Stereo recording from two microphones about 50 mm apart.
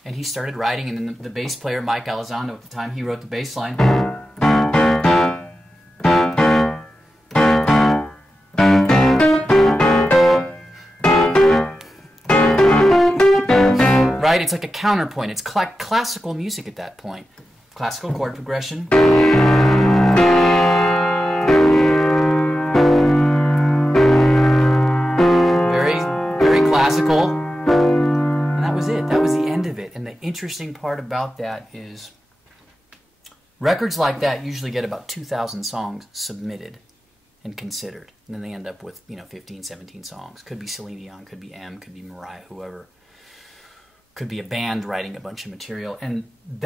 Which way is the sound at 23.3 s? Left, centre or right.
Centre.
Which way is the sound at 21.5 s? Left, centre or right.
Centre.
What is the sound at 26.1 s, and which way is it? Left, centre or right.
Music, centre.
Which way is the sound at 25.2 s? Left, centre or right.
Centre.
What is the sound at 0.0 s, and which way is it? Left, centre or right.
Speech, centre.